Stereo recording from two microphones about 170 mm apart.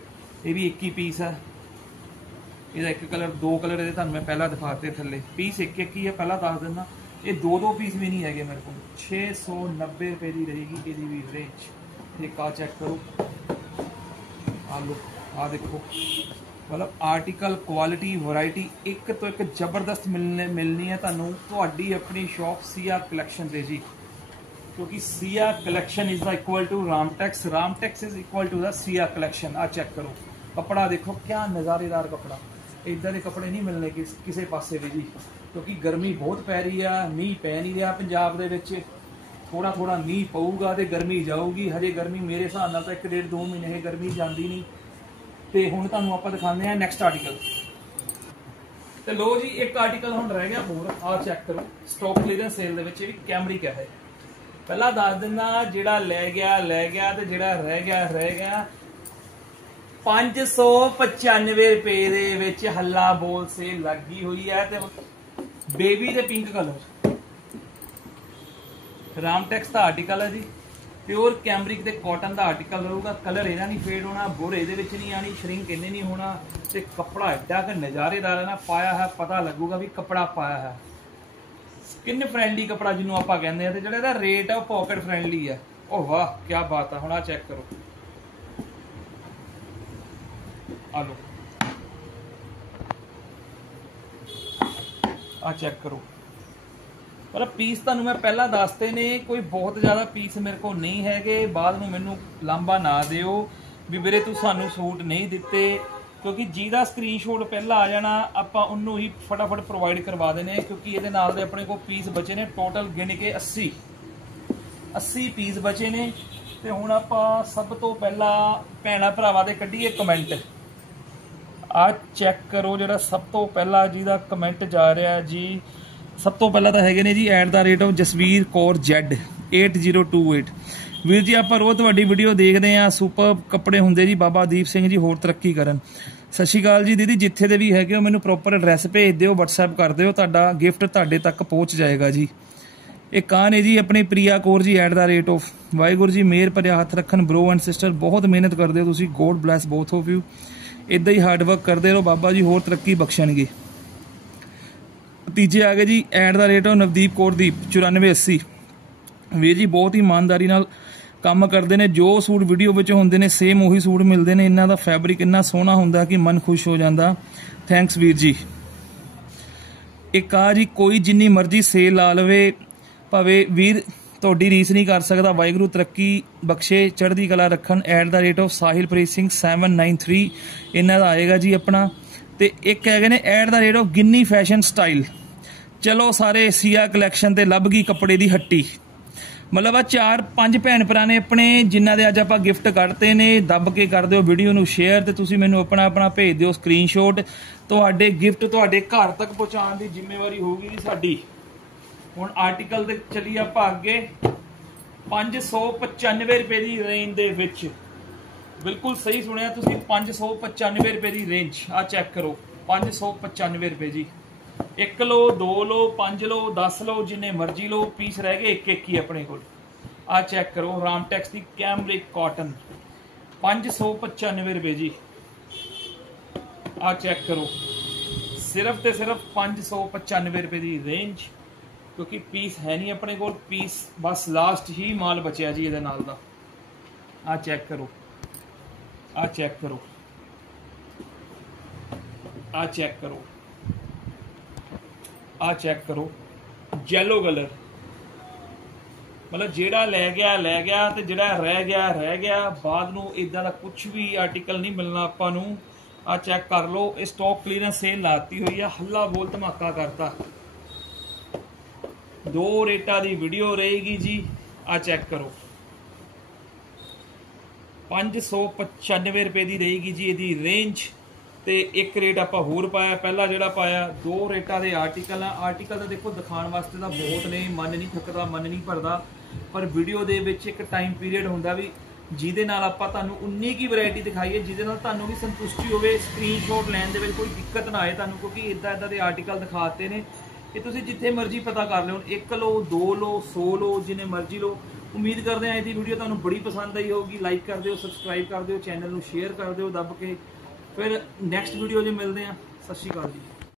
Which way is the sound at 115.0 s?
20° right (ahead or behind).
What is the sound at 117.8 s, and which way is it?
Speech, 30° right (ahead or behind).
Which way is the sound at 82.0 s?
20° right (ahead or behind).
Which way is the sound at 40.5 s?
20° right (ahead or behind).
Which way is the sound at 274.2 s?
20° right (ahead or behind).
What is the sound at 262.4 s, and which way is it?
Speech, 50° right (ahead or behind).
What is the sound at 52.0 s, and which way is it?
Speech, 30° right (ahead or behind).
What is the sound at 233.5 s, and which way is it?
Speech, 35° right (ahead or behind).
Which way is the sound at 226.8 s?
30° right (ahead or behind).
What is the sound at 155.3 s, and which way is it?
A man's voice, 80° right.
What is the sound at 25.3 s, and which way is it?
Speech, 10° right (ahead or behind).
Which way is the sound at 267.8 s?
50° right (ahead or behind).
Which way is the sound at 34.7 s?
20° right (ahead or behind).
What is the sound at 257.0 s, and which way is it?
Speech, 45° right (ahead or behind).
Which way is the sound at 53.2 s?
20° right (ahead or behind).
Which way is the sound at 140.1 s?
75° right (ahead or behind).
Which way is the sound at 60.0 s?
15° right (ahead or behind).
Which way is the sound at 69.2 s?
15° right (ahead or behind).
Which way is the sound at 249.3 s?
50° right (ahead or behind).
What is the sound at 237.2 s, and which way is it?
Speech, 15° right (ahead or behind).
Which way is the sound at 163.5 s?
90° right.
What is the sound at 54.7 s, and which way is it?
Speech, 25° right (ahead or behind).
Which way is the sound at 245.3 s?
40° right (ahead or behind).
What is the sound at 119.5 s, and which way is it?
Speech, 15° right (ahead or behind).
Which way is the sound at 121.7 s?
35° right (ahead or behind).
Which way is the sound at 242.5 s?
45° right (ahead or behind).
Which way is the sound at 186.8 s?
80° right.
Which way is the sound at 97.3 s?
30° right (ahead or behind).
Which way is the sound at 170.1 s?
90° right.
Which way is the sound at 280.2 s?
15° right (ahead or behind).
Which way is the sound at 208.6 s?
35° right (ahead or behind).